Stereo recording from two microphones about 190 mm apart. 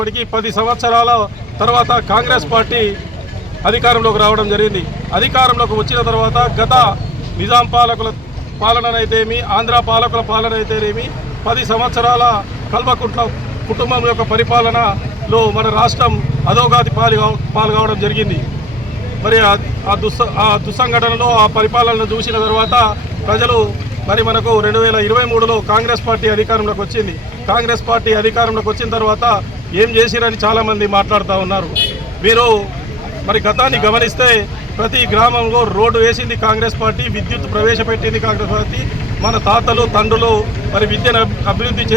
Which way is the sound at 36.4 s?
20° right (ahead or behind).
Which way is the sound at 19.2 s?
15° right (ahead or behind).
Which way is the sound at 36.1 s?
45° right (ahead or behind).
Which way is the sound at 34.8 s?
10° right (ahead or behind).